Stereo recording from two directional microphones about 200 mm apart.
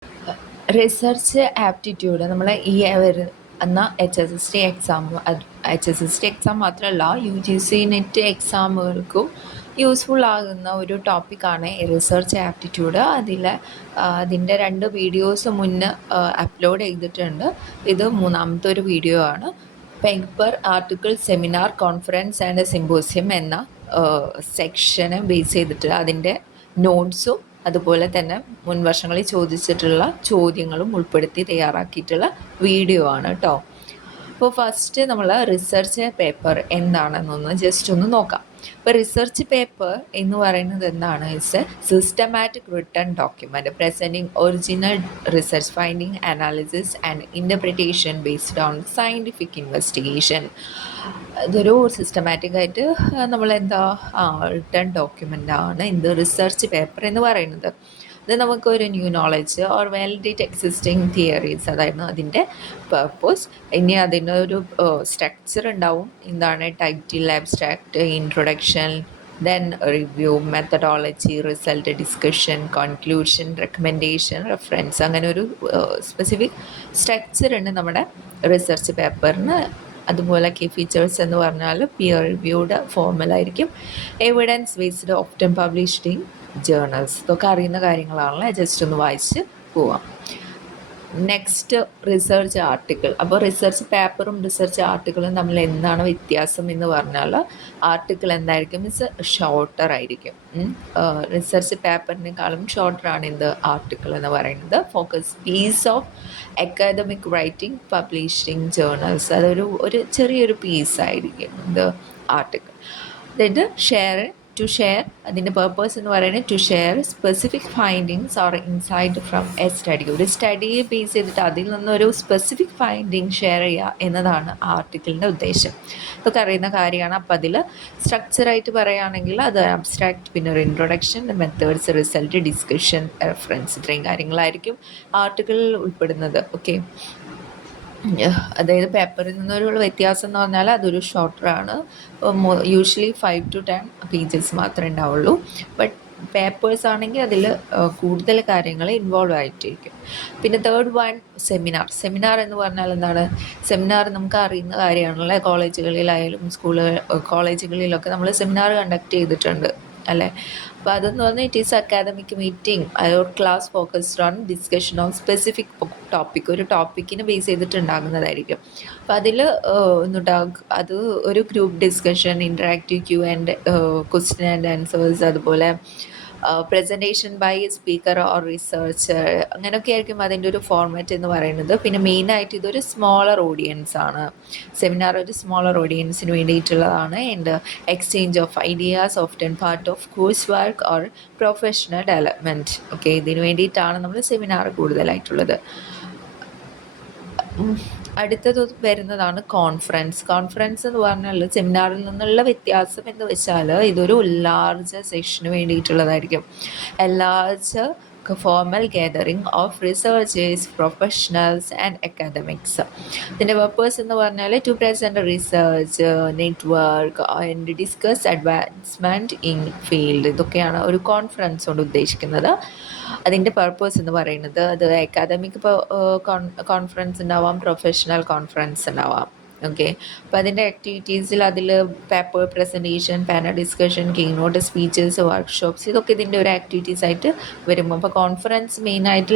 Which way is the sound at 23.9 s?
40° right (ahead or behind).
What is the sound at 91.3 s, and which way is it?
Speech, 40° right (ahead or behind).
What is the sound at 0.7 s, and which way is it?
A woman's voice, 35° right (ahead or behind).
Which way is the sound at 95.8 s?
35° right (ahead or behind).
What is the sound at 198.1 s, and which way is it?
A woman's voice, 40° right (ahead or behind).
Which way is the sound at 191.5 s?
40° right (ahead or behind).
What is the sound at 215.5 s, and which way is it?
A woman's voice, 40° right (ahead or behind).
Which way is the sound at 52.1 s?
40° right (ahead or behind).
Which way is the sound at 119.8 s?
40° right (ahead or behind).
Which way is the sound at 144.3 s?
40° right (ahead or behind).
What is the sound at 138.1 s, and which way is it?
A woman's voice, 40° right (ahead or behind).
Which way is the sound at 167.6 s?
40° right (ahead or behind).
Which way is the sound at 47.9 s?
35° right (ahead or behind).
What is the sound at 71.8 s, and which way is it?
Speech, 40° right (ahead or behind).